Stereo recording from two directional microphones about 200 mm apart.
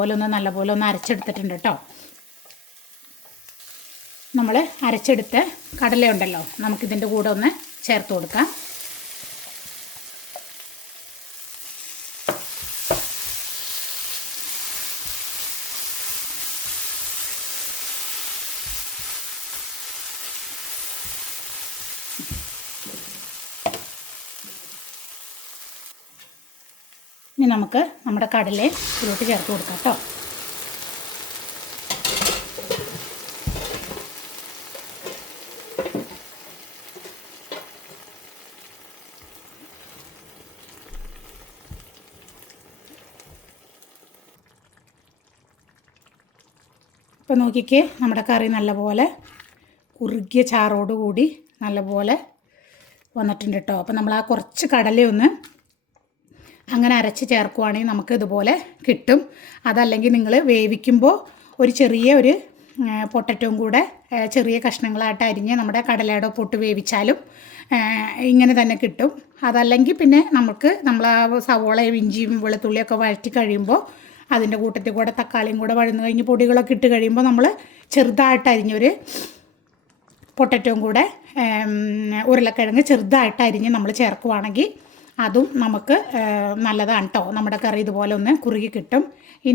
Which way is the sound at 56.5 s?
40° left (ahead or behind).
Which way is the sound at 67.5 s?
45° left (ahead or behind).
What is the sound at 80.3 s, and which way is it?
A woman's voice, 40° left (ahead or behind).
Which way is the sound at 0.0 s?
35° left (ahead or behind).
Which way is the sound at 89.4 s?
45° left (ahead or behind).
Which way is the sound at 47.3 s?
35° left (ahead or behind).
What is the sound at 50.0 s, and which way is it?
A woman's voice, 35° left (ahead or behind).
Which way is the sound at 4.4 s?
35° left (ahead or behind).